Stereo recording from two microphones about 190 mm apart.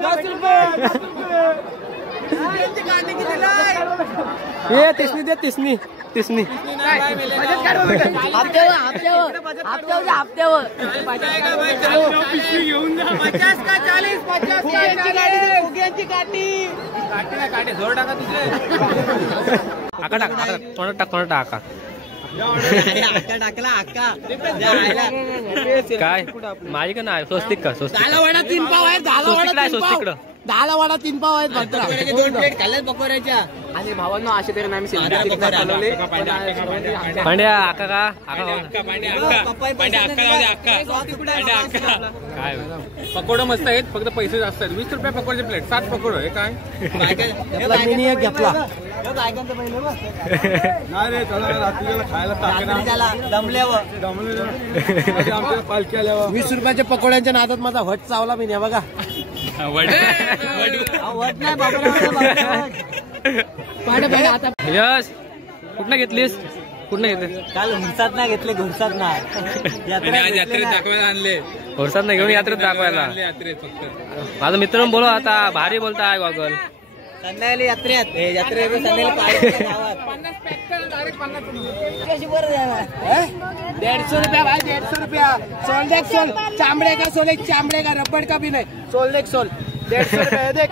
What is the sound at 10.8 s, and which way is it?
Speech, 90° right.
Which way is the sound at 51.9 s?
25° right (ahead or behind).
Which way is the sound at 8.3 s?
30° left (ahead or behind).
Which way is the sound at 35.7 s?
45° right (ahead or behind).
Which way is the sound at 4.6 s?
20° right (ahead or behind).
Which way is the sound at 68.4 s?
30° right (ahead or behind).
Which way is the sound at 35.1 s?
30° right (ahead or behind).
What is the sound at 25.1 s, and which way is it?
Speech, 50° right (ahead or behind).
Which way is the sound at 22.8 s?
70° right (ahead or behind).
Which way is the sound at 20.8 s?
15° right (ahead or behind).